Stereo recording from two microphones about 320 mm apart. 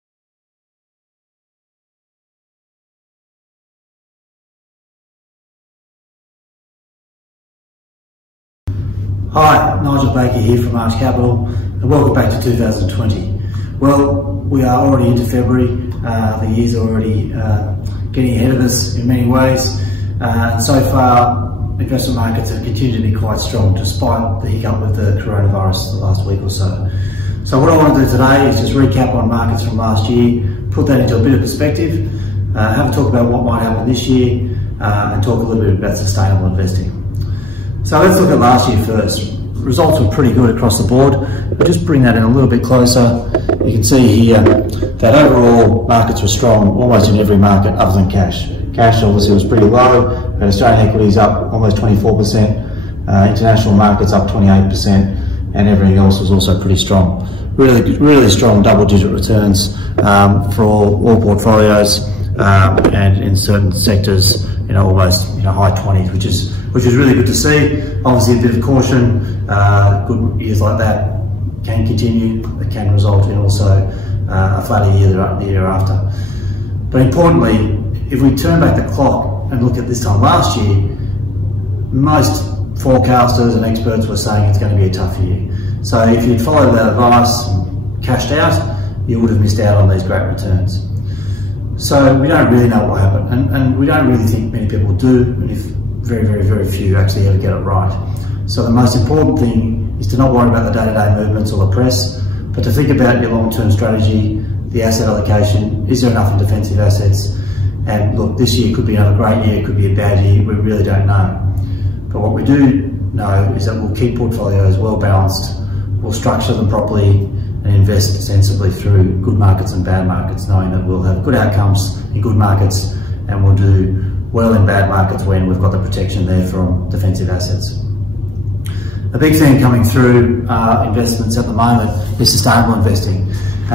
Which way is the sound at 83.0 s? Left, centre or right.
Centre.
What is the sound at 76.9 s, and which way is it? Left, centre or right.
A man's voice, centre.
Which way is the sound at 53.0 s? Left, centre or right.
Centre.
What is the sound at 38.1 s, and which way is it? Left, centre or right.
A man's voice, centre.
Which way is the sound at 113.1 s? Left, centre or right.
Centre.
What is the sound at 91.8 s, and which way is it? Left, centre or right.
A man's voice, centre.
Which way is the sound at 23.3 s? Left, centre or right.
Centre.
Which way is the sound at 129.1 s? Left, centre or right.
Centre.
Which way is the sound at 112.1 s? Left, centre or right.
Centre.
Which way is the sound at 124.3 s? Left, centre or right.
Centre.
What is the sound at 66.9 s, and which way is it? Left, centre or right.
A man's voice, centre.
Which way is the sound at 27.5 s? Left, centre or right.
Centre.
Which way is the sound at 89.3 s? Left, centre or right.
Centre.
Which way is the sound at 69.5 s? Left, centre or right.
Centre.